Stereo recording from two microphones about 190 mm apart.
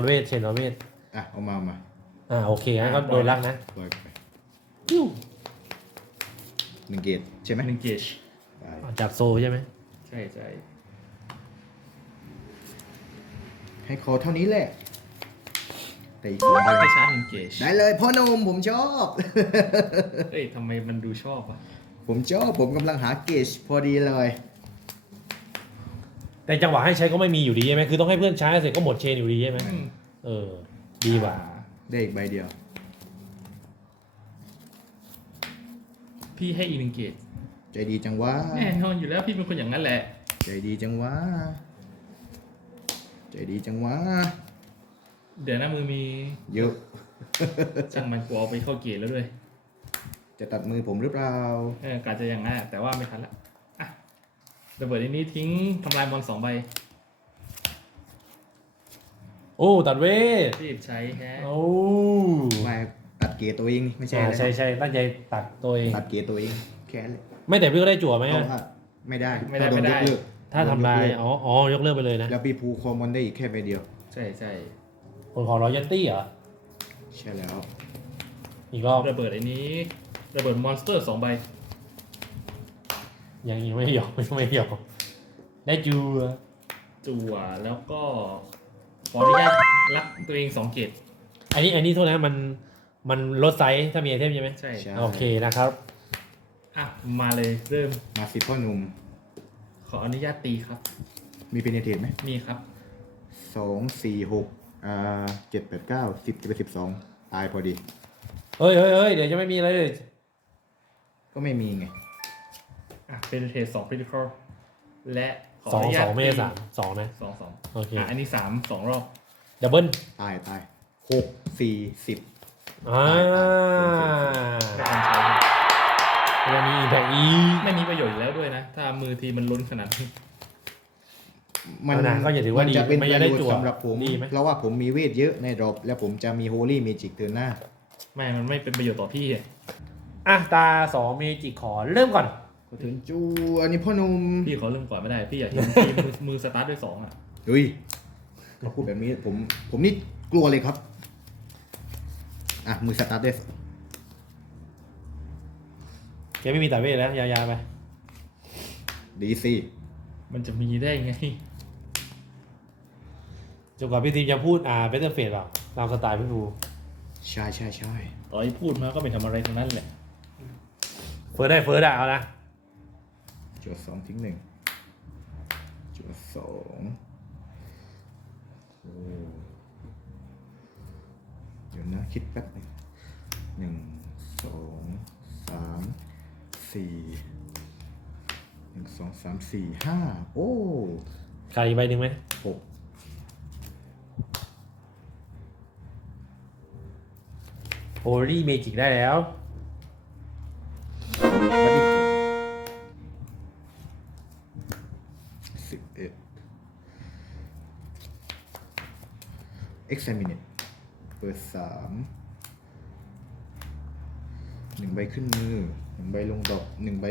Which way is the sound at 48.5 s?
50° right (ahead or behind).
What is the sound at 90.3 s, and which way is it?
Speech, 55° right (ahead or behind).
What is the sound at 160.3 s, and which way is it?
Speech, 45° right (ahead or behind).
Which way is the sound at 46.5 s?
50° left (ahead or behind).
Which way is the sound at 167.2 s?
50° left (ahead or behind).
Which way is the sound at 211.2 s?
50° left (ahead or behind).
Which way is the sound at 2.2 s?
25° right (ahead or behind).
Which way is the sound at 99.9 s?
45° right (ahead or behind).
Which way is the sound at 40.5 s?
55° left (ahead or behind).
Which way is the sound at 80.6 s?
50° right (ahead or behind).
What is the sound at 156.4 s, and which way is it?
Speech, 45° right (ahead or behind).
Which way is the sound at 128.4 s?
50° right (ahead or behind).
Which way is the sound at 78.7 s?
25° right (ahead or behind).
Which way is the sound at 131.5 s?
30° right (ahead or behind).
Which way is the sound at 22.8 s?
60° left (ahead or behind).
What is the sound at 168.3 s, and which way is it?
Speech, 40° right (ahead or behind).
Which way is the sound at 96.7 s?
45° right (ahead or behind).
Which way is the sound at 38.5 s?
50° right (ahead or behind).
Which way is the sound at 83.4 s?
25° right (ahead or behind).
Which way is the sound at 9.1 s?
50° right (ahead or behind).